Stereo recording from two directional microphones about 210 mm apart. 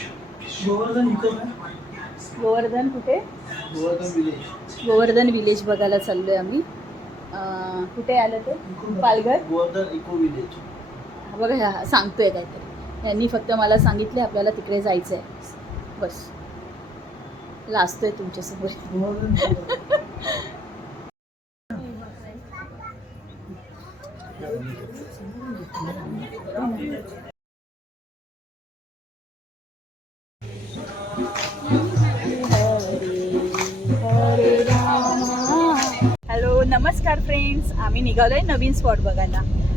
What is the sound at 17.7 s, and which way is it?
Speech, 15° right (ahead or behind).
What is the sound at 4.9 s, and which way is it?
Speech, 15° right (ahead or behind).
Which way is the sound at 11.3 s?
15° right (ahead or behind).